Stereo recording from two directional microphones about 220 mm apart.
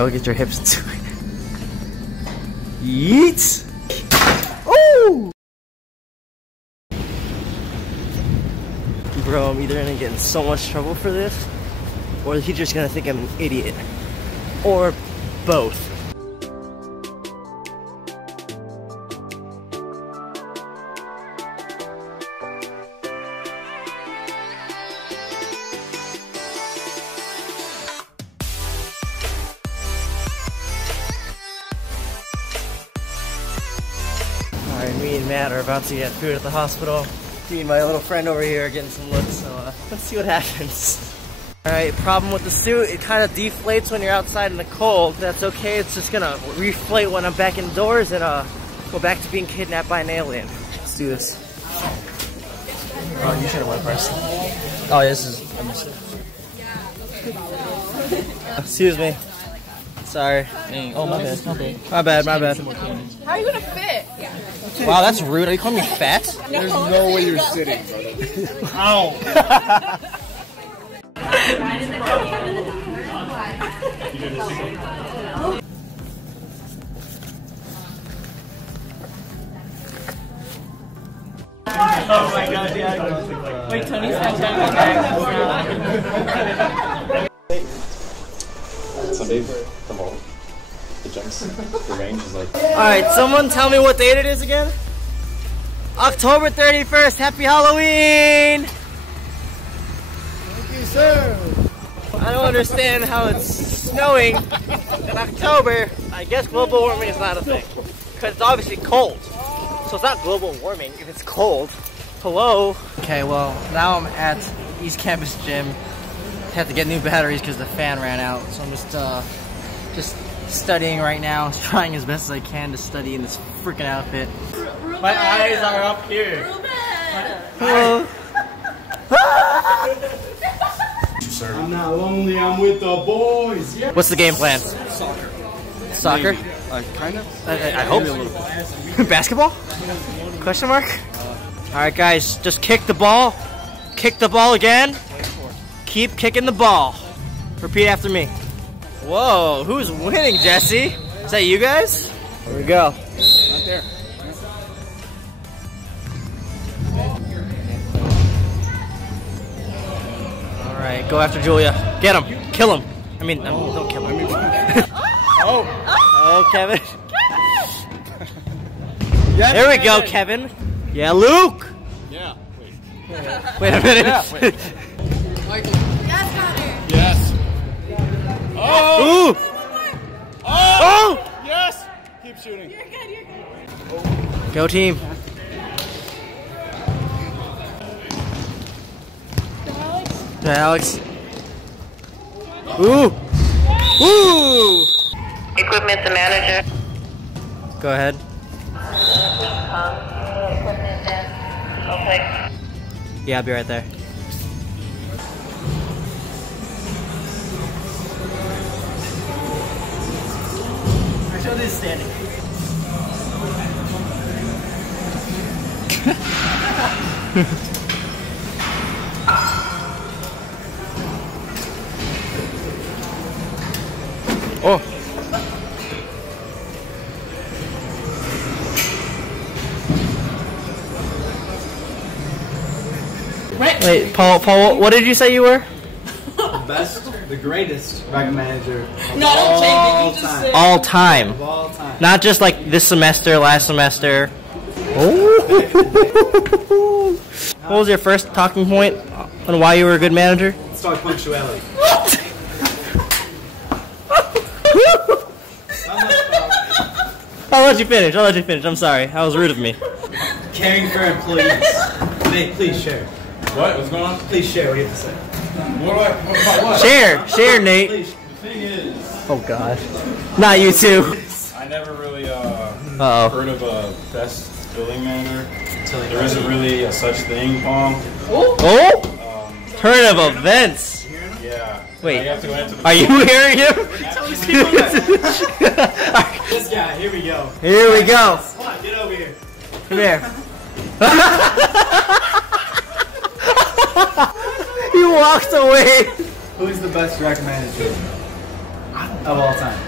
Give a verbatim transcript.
Don't get your hips to it. Yeet! Oh! Bro, I'm either gonna get in so much trouble for this, or the teacher's gonna think I'm an idiot. Or both. Alright, me and Matt are about to get food at the hospital. Me and my little friend over here are getting some looks, so uh, let's see what happens. Alright, problem with the suit, it kind of deflates when you're outside in the cold. That's okay, it's just gonna reflate when I'm back indoors and uh, go back to being kidnapped by an alien. Let's do this. Oh, you should have went first. Oh, this is... I missed it. Excuse me. Sorry. Dang. Oh, my bad. My bad, my bad. How are you gonna fit? Wow, that's rude. Are you calling me fat? There's no way you're sitting, brother. Ow! Oh my god, yeah. Wait, Tony's Snapchat back. Sunday for the ball. The jumps. The range is like... Alright, someone tell me what date it is again? October thirty-first. Happy Halloween! Thank you, sir. I don't understand how it's snowing in October. I guess global warming is not a thing. Because it's obviously cold. So it's not global warming if it's cold. Hello? Okay, well, now I'm at East Campus Gym. Had to get new batteries because the fan ran out. So I'm just, uh, just studying right now. Trying as best as I can to study in this freaking outfit. Ruben. My eyes are up here. Hello. I'm not lonely, I'm with the boys. Yeah. What's the game plan? Soccer. Soccer? Uh, kind of. I, I, I hope. Basketball? Question mark? Uh, Alright guys, just kick the ball. Kick the ball again. Keep kicking the ball. Repeat after me. Whoa, who's winning, Jesse? Is that you guys? Here we go. Right there. Alright, go after Julia. Get him. Kill him. I mean, no, don't kill him. Oh. Oh, Kevin. Yes, there we go, Kevin. Yeah, Luke. Yeah. Wait. Wait a minute. Yeah, wait. Michael. Yes, Connor. Yes. Oh. Ooh. Oh. Oh. Yes. Keep shooting. You're good. You're good. Oh. Go team. Alex. Alex. Ooh. Ooh. Equipment, the manager. Go ahead. Um, equipment then. Okay. Yeah, I'll be right there. I show this standing. Oh. Wait, Paul, Paul, what did you say you were? The best, the greatest rec manager of no, all, change it. You just time. all time. Of all time. Not just like this semester, last semester. Oh. What was your first talking point on why you were a good manager? Let's talk punctuality. I'll let you finish. I'll let you finish. I'm sorry. That was rude of me. Caring for employees. Nate, please share. What? What's going on? Please share what you have to say. What do I, what about what? Share. Share, Nate. Please. The thing is... Oh, God. Not you two. I never really uh, uh-oh. heard of a best billing manager. There isn't really a such thing, Paul. Oh? Oh? Um, Turn of events. Yeah. Wait. Have to go into the Are you hearing him? This guy. Here we go. Here we go. Come on, get over here. Come here. He walked away. Who's the best rec manager of all time?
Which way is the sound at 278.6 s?
5° right (ahead or behind).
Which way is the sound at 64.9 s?
Centre (ahead or behind).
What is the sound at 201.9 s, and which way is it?
Speech, 35° left (ahead or behind).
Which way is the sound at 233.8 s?
Centre (ahead or behind).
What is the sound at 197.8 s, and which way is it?
A man's voice, centre (ahead or behind).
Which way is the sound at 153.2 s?
45° right (ahead or behind).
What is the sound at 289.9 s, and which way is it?
Speech, 5° left (ahead or behind).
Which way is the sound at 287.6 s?
15° left (ahead or behind).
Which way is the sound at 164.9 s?
15° right (ahead or behind).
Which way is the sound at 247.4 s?
5° left (ahead or behind).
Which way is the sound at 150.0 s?
15° left (ahead or behind).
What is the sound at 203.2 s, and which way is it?
A man's voice, 5° left (ahead or behind).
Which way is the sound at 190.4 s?
Centre (ahead or behind).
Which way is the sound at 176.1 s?
55° left (ahead or behind).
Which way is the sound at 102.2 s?
Centre (ahead or behind).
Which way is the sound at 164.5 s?
5° left (ahead or behind).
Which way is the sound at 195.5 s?
5° left (ahead or behind).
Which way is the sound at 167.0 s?
20° right (ahead or behind).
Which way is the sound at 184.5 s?
5° right (ahead or behind).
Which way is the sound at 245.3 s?
15° right (ahead or behind).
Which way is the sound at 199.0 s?
5° left (ahead or behind).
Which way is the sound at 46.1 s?
5° left (ahead or behind).